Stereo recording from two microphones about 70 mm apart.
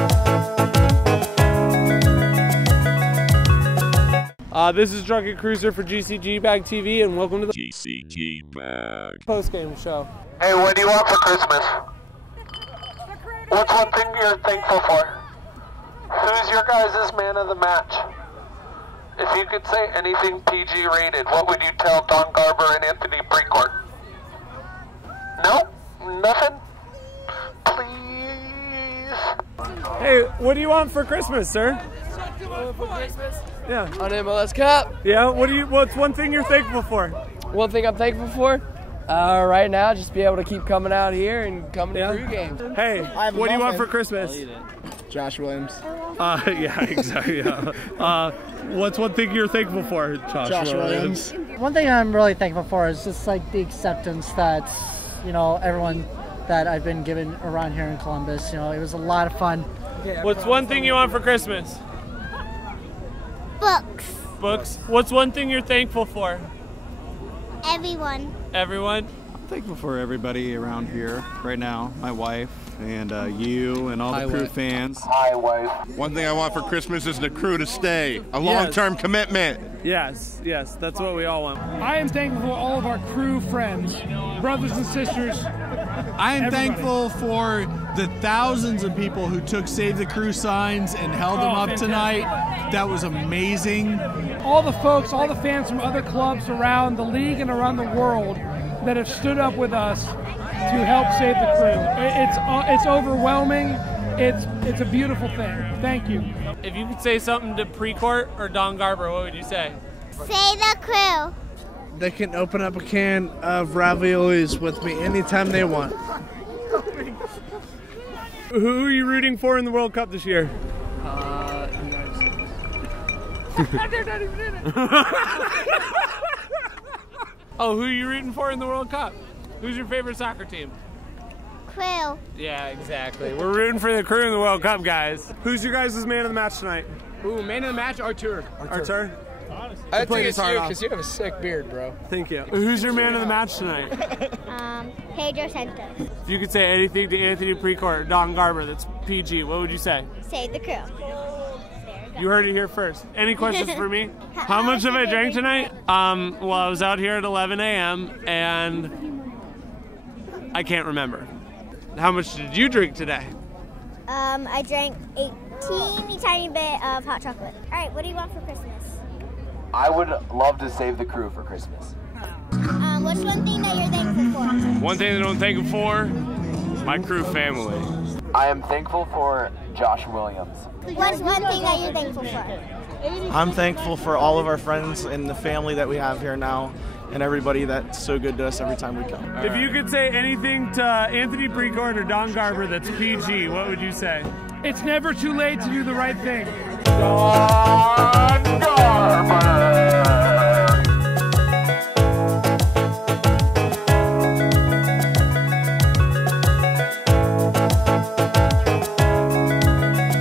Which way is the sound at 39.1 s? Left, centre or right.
Right.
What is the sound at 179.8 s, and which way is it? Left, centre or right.
Speech, right.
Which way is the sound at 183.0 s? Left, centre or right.
Centre.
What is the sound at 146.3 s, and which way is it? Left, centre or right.
Speech, left.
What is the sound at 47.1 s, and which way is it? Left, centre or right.
Speech, right.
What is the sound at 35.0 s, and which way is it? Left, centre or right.
Speech, right.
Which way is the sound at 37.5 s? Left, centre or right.
Centre.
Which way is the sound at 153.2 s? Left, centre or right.
Left.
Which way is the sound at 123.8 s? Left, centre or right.
Centre.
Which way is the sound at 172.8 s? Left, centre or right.
Right.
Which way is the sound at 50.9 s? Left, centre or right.
Centre.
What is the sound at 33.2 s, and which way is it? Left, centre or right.
Speech, left.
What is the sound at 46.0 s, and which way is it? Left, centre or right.
Speech, right.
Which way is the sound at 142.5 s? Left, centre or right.
Left.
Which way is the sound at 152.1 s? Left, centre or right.
Left.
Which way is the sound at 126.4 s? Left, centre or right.
Right.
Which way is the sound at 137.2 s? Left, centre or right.
Centre.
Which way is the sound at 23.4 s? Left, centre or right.
Left.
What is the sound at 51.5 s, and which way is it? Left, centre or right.
Speech, centre.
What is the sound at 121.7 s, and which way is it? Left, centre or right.
Music, left.